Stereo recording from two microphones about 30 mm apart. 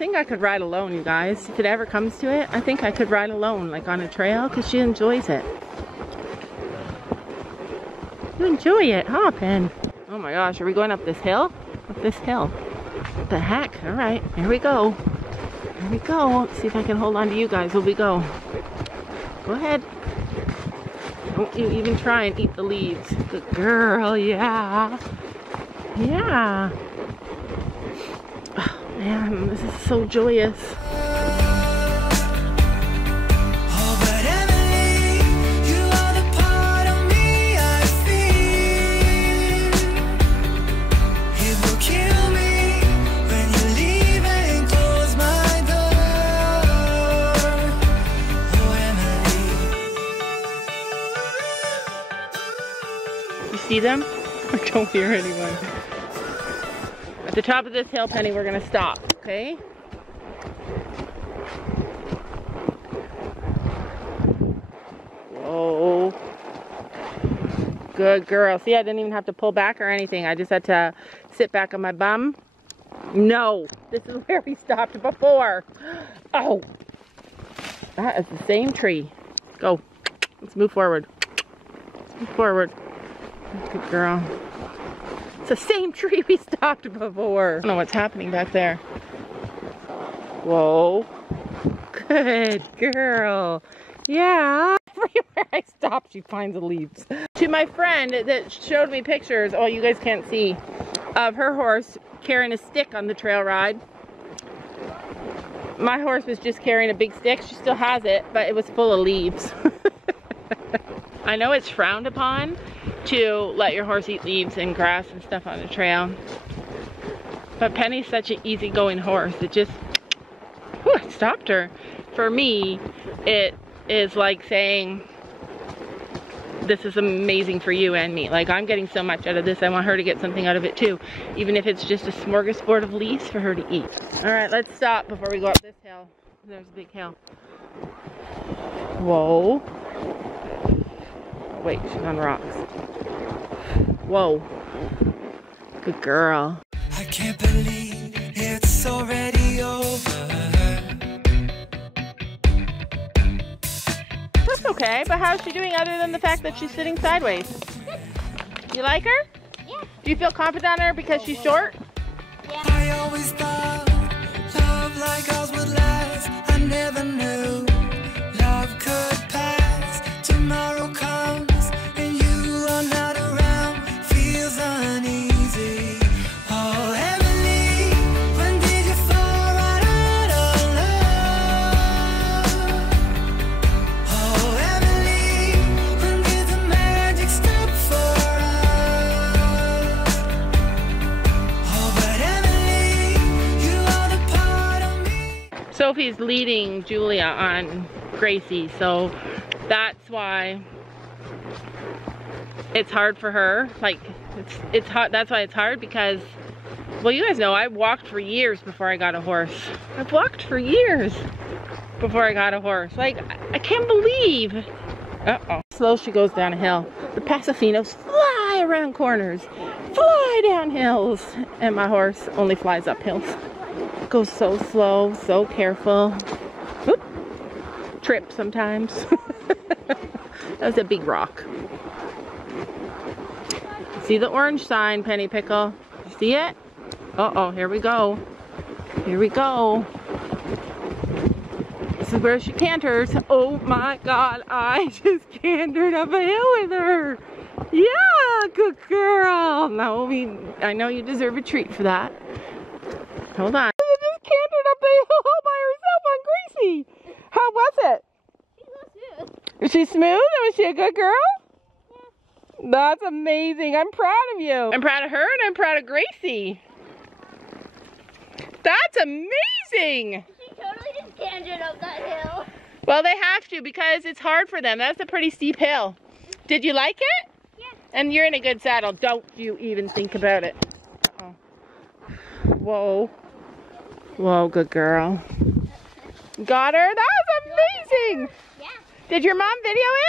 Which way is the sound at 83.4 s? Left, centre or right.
Right.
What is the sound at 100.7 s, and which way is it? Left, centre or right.
Boat, right.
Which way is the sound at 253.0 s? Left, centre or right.
Right.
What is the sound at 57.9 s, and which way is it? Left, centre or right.
Speech, right.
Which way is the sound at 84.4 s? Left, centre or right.
Centre.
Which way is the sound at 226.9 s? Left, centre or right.
Right.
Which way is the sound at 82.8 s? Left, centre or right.
Centre.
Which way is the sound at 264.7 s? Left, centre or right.
Centre.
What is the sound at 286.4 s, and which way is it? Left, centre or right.
A woman's voice, left.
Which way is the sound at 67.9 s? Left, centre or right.
Right.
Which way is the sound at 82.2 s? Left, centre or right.
Centre.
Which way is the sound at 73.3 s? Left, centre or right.
Right.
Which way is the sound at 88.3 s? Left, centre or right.
Centre.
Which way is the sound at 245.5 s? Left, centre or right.
Right.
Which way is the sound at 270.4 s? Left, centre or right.
Right.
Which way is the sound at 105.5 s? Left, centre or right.
Right.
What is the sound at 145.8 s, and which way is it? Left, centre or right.
Speech, right.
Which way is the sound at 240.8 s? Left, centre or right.
Right.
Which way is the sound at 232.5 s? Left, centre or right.
Centre.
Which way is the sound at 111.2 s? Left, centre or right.
Centre.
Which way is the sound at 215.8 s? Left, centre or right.
Right.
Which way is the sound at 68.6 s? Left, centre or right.
Right.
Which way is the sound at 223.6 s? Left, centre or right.
Centre.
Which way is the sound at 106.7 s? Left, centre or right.
Right.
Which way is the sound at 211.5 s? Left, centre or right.
Centre.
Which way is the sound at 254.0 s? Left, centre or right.
Right.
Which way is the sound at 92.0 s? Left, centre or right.
Right.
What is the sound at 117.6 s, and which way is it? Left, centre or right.
Speech, centre.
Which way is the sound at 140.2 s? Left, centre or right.
Centre.